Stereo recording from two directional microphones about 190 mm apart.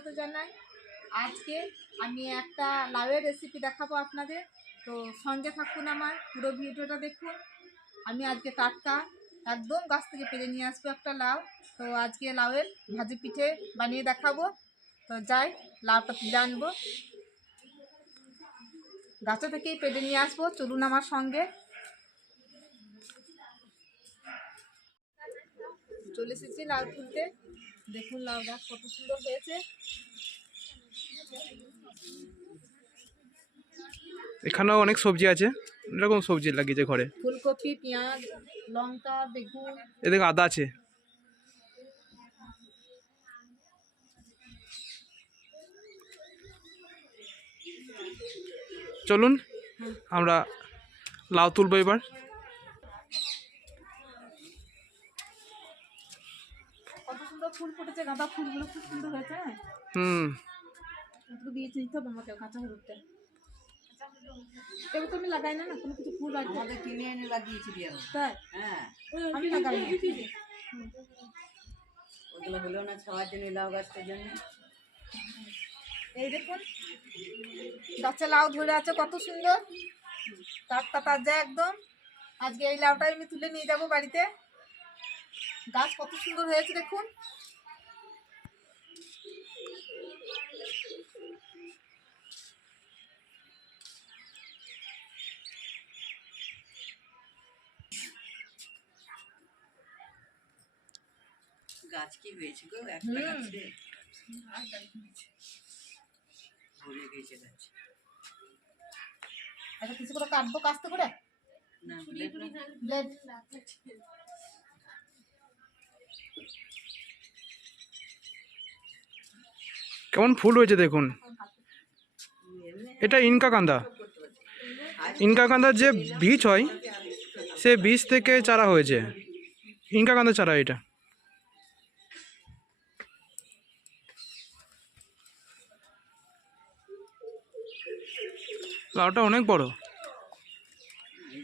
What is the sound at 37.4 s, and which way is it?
Speech, 35° right (ahead or behind).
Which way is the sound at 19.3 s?
5° left (ahead or behind).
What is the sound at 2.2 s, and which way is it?
Speech, 10° left (ahead or behind).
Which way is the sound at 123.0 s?
5° left (ahead or behind).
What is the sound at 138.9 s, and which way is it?
Speech, centre (ahead or behind).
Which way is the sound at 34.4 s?
5° left (ahead or behind).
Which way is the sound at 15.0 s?
20° left (ahead or behind).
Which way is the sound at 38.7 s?
25° right (ahead or behind).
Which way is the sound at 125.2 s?
5° left (ahead or behind).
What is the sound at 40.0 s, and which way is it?
Speech, 5° left (ahead or behind).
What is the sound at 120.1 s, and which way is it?
Speech, 5° left (ahead or behind).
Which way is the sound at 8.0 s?
30° left (ahead or behind).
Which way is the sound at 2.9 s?
25° left (ahead or behind).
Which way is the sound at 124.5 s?
10° left (ahead or behind).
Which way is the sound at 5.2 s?
25° left (ahead or behind).